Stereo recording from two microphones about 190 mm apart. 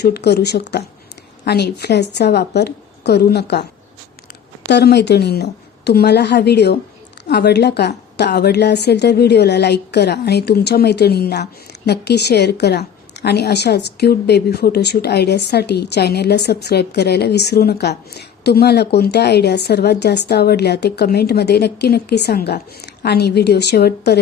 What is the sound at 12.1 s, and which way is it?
Speech, 60° left (ahead or behind).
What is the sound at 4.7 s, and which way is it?
A woman's voice, 60° left (ahead or behind).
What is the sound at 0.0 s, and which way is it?
A woman's voice, 60° left (ahead or behind).